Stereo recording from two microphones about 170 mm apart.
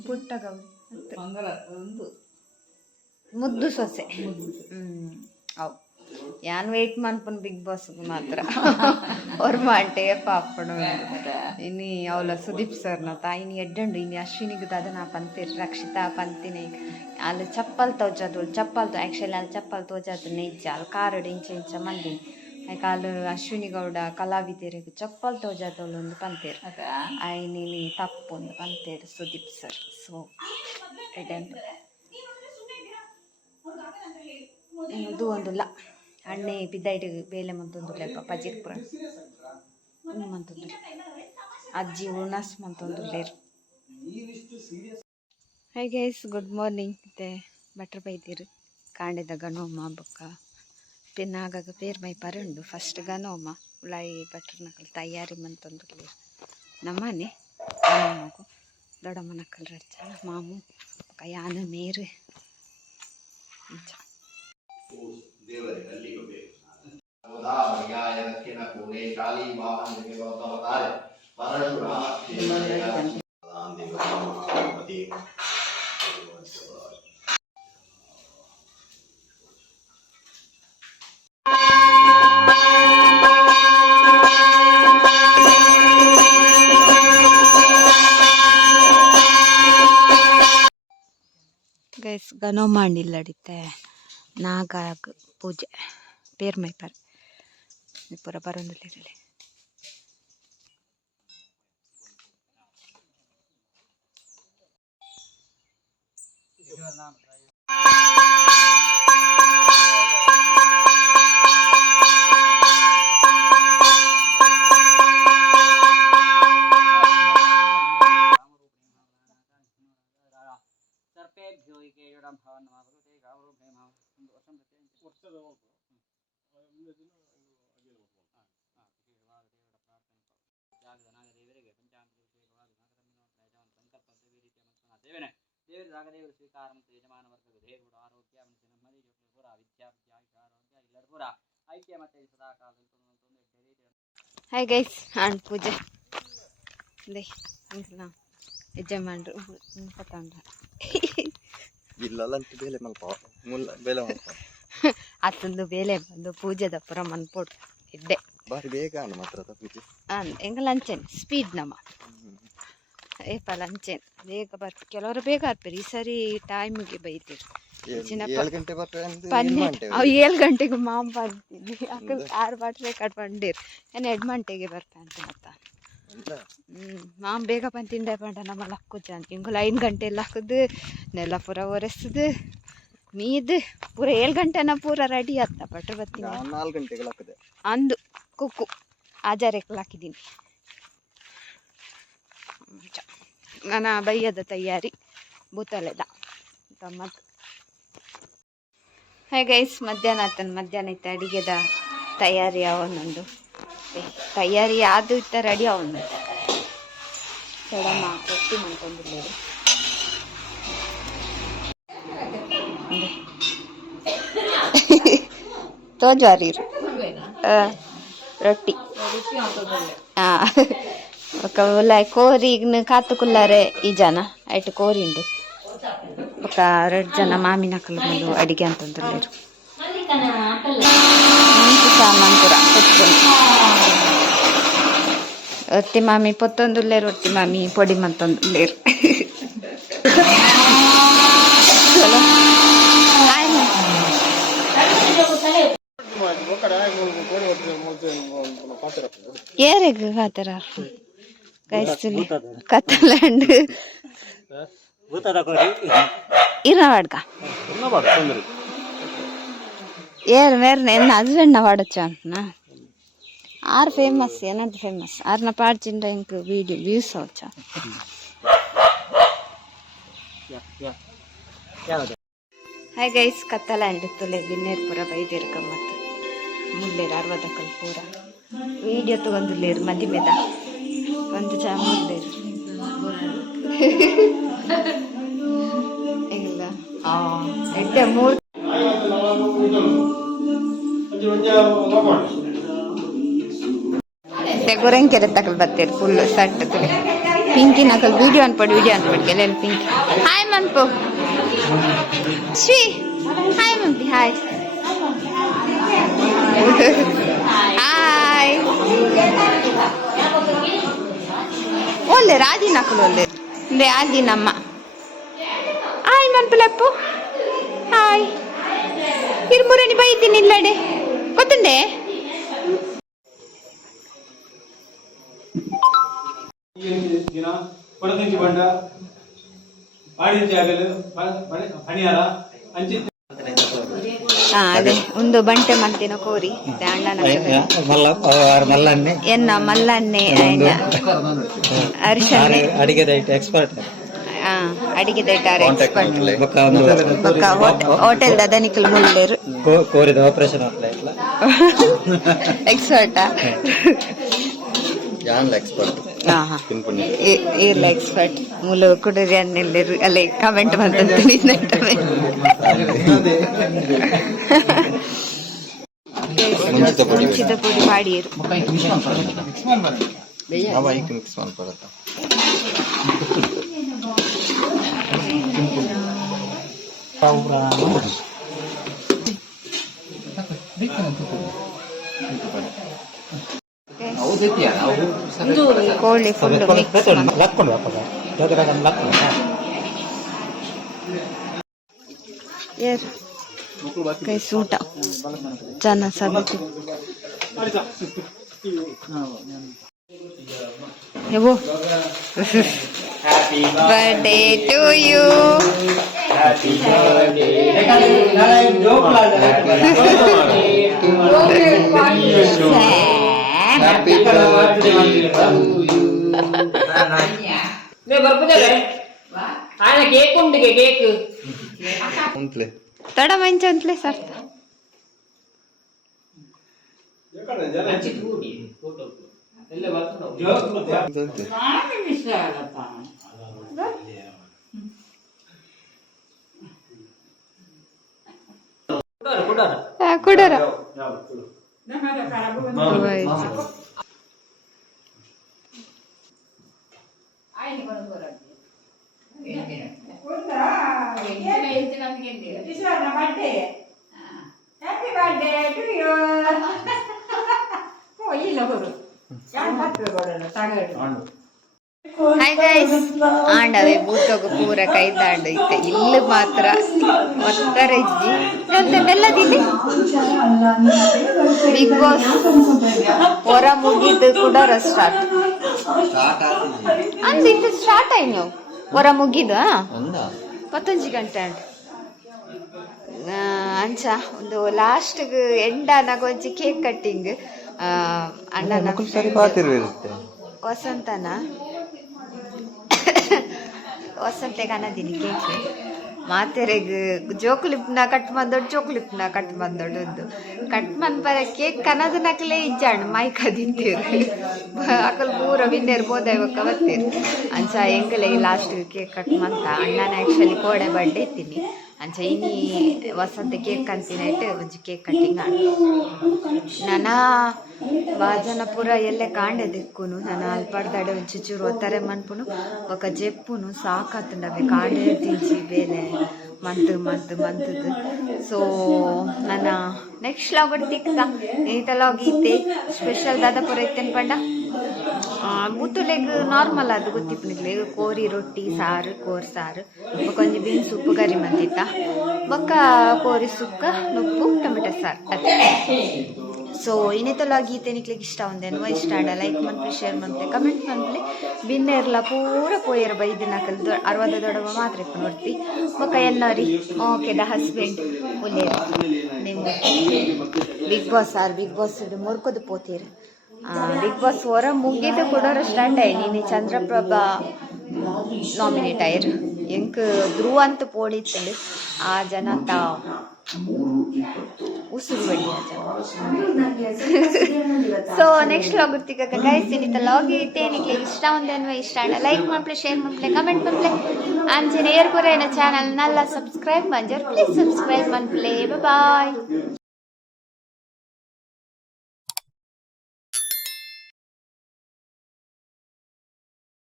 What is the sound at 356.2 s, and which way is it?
Speech, 15° right (ahead or behind).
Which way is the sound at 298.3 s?
5° right (ahead or behind).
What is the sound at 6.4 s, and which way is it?
Speech, 5° left (ahead or behind).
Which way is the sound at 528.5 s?
5° left (ahead or behind).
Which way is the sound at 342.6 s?
60° right (ahead or behind).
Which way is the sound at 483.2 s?
Centre (ahead or behind).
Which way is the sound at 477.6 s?
25° right (ahead or behind).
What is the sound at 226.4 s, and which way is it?
A woman's voice, 15° right (ahead or behind).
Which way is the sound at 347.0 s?
15° right (ahead or behind).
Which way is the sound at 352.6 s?
20° right (ahead or behind).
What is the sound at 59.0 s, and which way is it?
Speech, 10° left (ahead or behind).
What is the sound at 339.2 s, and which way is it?
Speech, 5° right (ahead or behind).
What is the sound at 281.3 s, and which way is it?
Speech, 5° right (ahead or behind).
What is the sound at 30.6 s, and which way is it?
Music, centre (ahead or behind).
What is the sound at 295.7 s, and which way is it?
A woman's voice, 10° right (ahead or behind).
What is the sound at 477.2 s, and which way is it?
A child's voice, 20° right (ahead or behind).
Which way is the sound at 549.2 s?
5° left (ahead or behind).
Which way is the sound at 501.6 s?
Centre (ahead or behind).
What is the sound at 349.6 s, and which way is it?
Speech, 80° right.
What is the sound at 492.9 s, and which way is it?
Cough, centre (ahead or behind).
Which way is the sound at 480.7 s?
Centre (ahead or behind).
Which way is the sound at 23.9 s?
5° left (ahead or behind).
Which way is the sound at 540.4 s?
10° left (ahead or behind).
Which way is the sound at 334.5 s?
5° right (ahead or behind).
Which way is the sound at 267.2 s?
5° right (ahead or behind).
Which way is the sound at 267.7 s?
15° left (ahead or behind).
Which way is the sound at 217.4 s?
10° right (ahead or behind).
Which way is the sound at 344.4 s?
Centre (ahead or behind).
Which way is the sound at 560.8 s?
20° right (ahead or behind).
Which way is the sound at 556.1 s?
10° left (ahead or behind).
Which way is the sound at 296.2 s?
Centre (ahead or behind).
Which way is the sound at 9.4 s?
5° left (ahead or behind).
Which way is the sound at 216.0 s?
25° right (ahead or behind).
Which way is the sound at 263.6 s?
25° right (ahead or behind).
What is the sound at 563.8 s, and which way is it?
A woman's voice, 10° right (ahead or behind).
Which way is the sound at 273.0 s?
Centre (ahead or behind).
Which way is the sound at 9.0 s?
15° right (ahead or behind).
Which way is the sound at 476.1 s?
60° right (ahead or behind).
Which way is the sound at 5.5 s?
5° left (ahead or behind).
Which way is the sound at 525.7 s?
5° left (ahead or behind).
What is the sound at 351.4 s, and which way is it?
Speech, 10° right (ahead or behind).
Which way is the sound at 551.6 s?
5° left (ahead or behind).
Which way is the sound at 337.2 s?
55° right (ahead or behind).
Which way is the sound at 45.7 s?
5° left (ahead or behind).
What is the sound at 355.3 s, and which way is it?
Speech, 55° left (ahead or behind).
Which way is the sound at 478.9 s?
10° right (ahead or behind).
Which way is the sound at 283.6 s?
25° left (ahead or behind).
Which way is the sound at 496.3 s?
Centre (ahead or behind).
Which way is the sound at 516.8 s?
Centre (ahead or behind).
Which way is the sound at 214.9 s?
20° right (ahead or behind).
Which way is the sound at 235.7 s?
Centre (ahead or behind).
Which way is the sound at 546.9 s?
Centre (ahead or behind).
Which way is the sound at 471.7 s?
5° right (ahead or behind).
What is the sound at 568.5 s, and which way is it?
A woman's voice, centre (ahead or behind).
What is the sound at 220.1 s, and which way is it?
A woman's voice, 10° right (ahead or behind).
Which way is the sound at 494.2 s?
Centre (ahead or behind).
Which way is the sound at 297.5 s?
30° right (ahead or behind).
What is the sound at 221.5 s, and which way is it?
A woman's voice, 5° right (ahead or behind).